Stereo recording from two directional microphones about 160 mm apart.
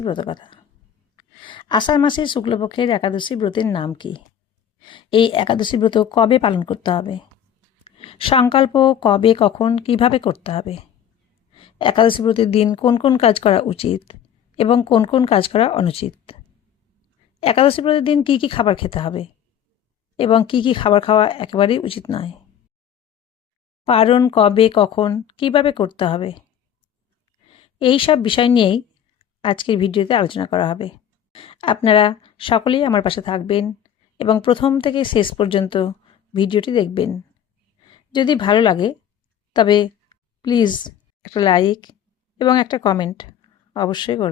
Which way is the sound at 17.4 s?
35° left (ahead or behind).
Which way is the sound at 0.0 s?
30° left (ahead or behind).